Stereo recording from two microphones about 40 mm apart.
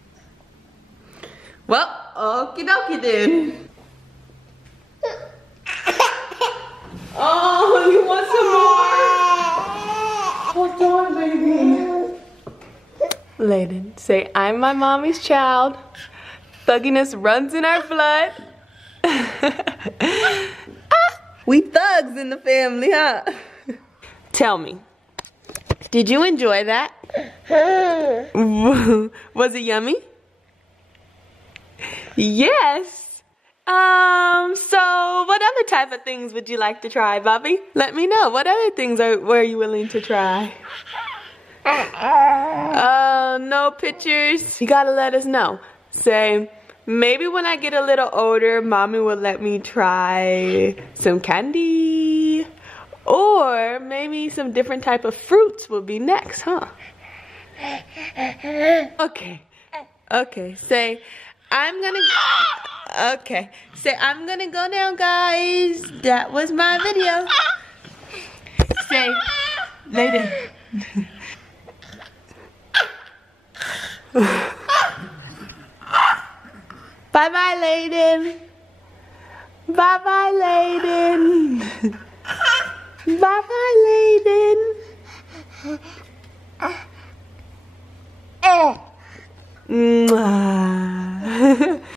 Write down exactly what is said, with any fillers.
Well, okie dokie then. Oh, you want some more? What on, baby? Layden, say, I'm my mommy's child. Thugginess runs in our blood. Ah, we thugs in the family, huh? Tell me, did you enjoy that? Was it yummy? Yes. Um, so what other type of things would you like to try, Bobby? Let me know. What other things are were you willing to try? Uh, no pictures? You gotta let us know. Say, maybe when I get a little older, mommy will let me try some candy. Or maybe some different type of fruits will be next, huh? Okay. Okay, say, I'm gonna... Okay, say, I'm gonna go now, guys. That was my video. Say, Layden. Bye-bye, Layden. Bye-bye, Layden. Bye-bye, Layden. Mwah.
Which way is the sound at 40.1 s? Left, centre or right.
Centre.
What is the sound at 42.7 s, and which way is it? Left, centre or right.
Female singing, left.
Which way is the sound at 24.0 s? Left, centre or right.
Left.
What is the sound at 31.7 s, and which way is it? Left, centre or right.
Speech, left.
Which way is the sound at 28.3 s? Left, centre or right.
Left.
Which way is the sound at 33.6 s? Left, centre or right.
Left.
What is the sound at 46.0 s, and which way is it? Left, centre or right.
A woman's voice, left.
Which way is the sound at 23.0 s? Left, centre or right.
Centre.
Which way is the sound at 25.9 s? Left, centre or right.
Left.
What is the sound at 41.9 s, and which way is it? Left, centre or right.
Dog, centre.